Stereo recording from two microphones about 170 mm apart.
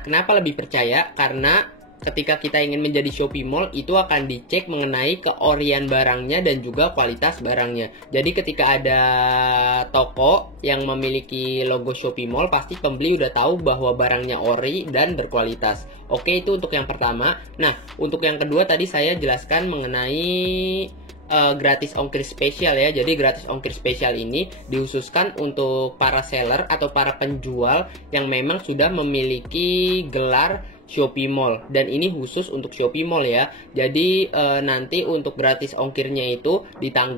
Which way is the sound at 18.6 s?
45° left (ahead or behind).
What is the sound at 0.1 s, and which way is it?
Speech, 45° left (ahead or behind).